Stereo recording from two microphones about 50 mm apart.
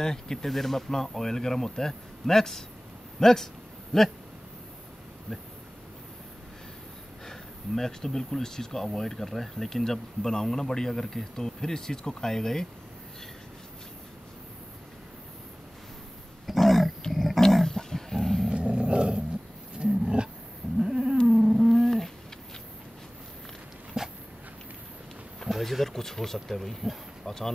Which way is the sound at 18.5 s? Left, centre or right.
Centre.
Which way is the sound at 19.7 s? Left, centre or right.
Centre.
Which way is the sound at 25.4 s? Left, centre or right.
Centre.